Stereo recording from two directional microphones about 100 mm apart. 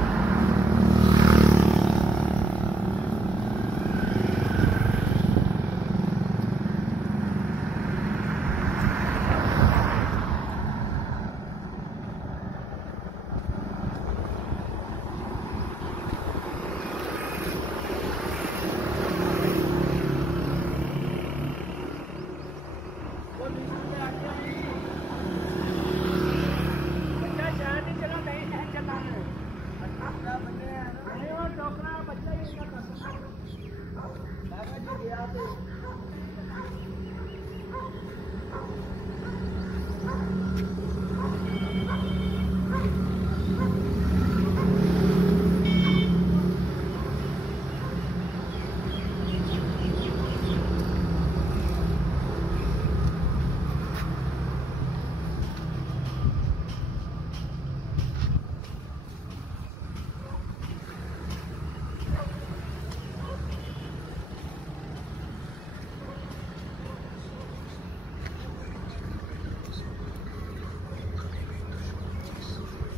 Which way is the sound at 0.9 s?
45° right (ahead or behind).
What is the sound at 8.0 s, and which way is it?
Vehicle, 5° right (ahead or behind).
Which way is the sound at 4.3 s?
Centre (ahead or behind).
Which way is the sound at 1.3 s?
25° right (ahead or behind).